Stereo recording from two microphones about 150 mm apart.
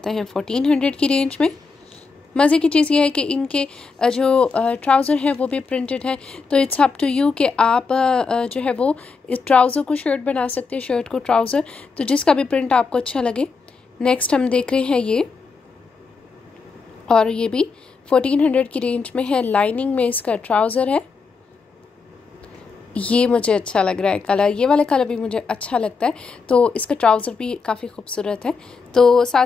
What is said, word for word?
हैं fourteen hundred की range में। मज़े की चीज़ ये है कि इनके जो ट्राउज़र है वो भी प्रिंटेड है, तो इट्स अप टू यू कि आप जो है वो इस ट्राउज़र को शर्ट बना सकते हैं, शर्ट को ट्राउज़र, तो जिसका भी प्रिंट आपको अच्छा लगे। नेक्स्ट हम देख रहे हैं ये, और ये भी फोर्टीन हंड्रेड की रेंज में है। लाइनिंग में इसका ट्राउज़र है। ये मुझे अच्छा लग रहा है कलर, ये वाला कलर भी मुझे अच्छा लगता है, तो इसका ट्राउज़र भी काफ़ी खूबसूरत है। तो साथ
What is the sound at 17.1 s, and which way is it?
A woman's voice, 5° left (ahead or behind).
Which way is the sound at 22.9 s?
10° left (ahead or behind).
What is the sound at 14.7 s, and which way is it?
A woman's voice, 5° left (ahead or behind).